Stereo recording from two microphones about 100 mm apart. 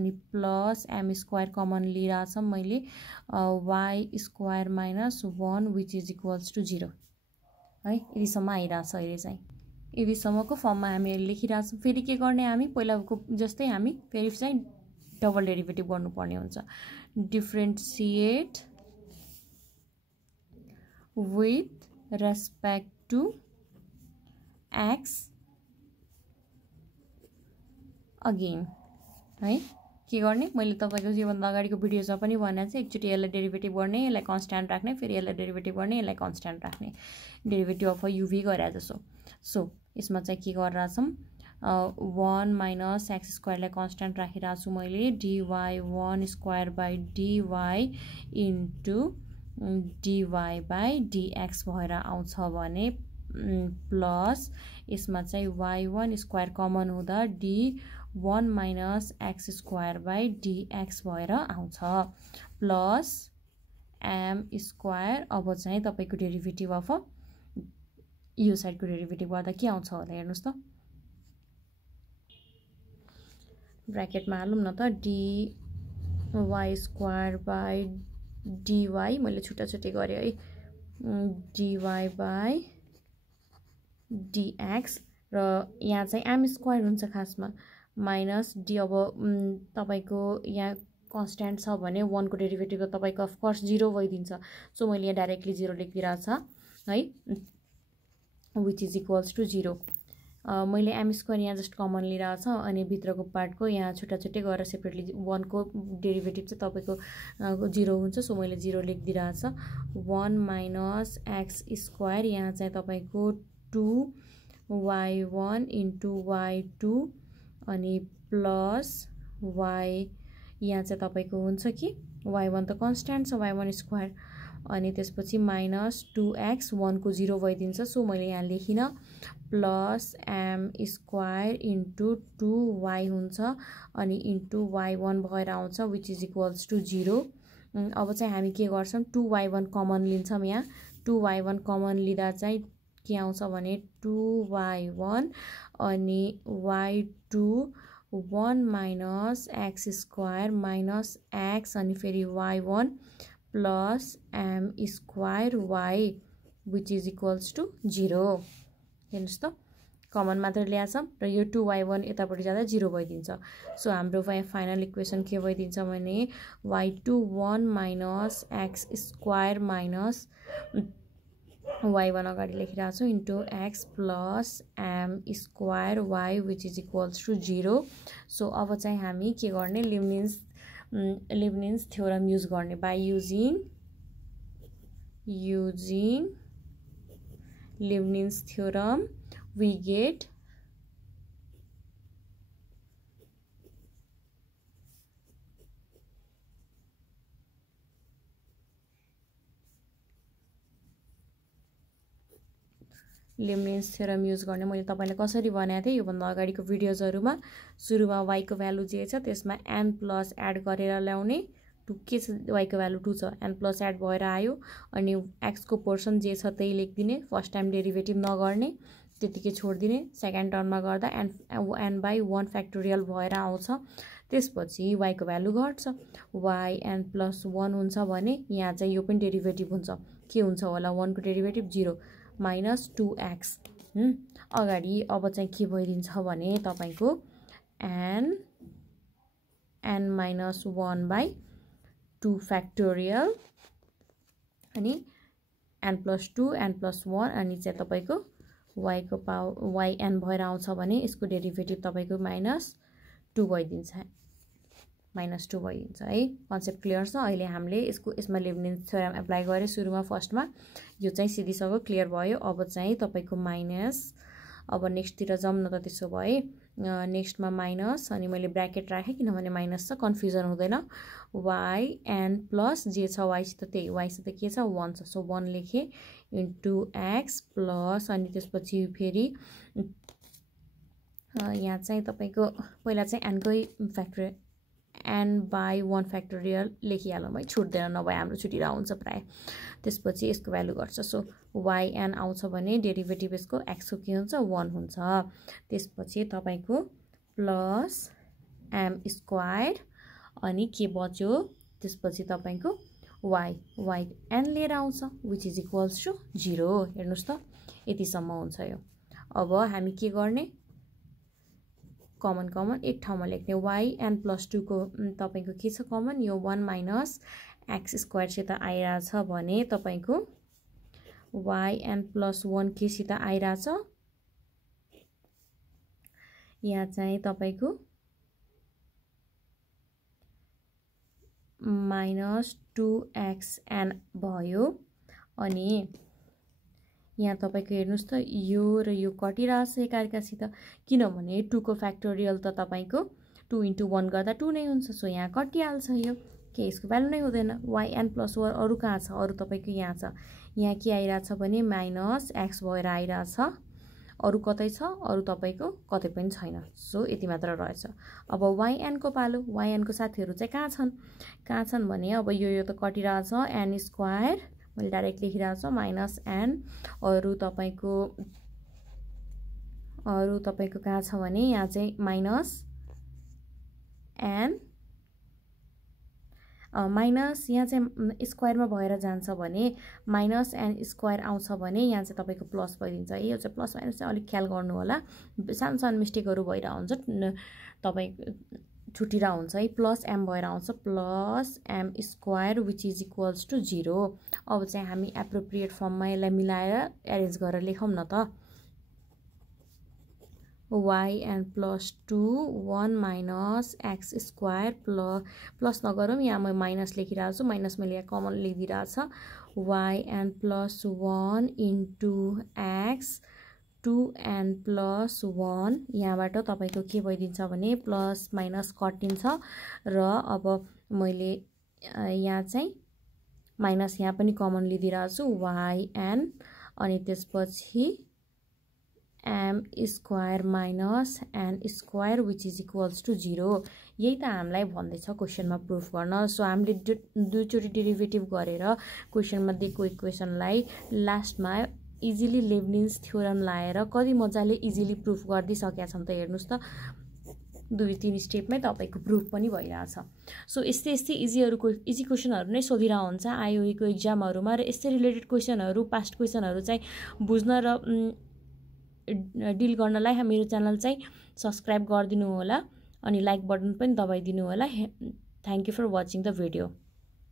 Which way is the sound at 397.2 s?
25° right (ahead or behind).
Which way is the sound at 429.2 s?
25° right (ahead or behind).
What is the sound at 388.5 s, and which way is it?
Speech, 10° right (ahead or behind).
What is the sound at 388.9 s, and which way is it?
Speech, 20° right (ahead or behind).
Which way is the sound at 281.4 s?
35° right (ahead or behind).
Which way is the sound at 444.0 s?
25° right (ahead or behind).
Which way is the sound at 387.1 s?
10° left (ahead or behind).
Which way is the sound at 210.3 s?
35° right (ahead or behind).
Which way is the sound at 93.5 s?
10° right (ahead or behind).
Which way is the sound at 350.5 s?
25° right (ahead or behind).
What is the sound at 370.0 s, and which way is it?
Speech, 25° right (ahead or behind).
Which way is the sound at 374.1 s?
25° right (ahead or behind).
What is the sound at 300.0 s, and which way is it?
A woman's voice, 10° right (ahead or behind).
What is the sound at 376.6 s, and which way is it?
Speech, 20° right (ahead or behind).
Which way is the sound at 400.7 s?
40° right (ahead or behind).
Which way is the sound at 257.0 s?
25° right (ahead or behind).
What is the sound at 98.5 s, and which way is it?
Speech, 15° right (ahead or behind).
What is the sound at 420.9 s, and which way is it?
Speech, 30° right (ahead or behind).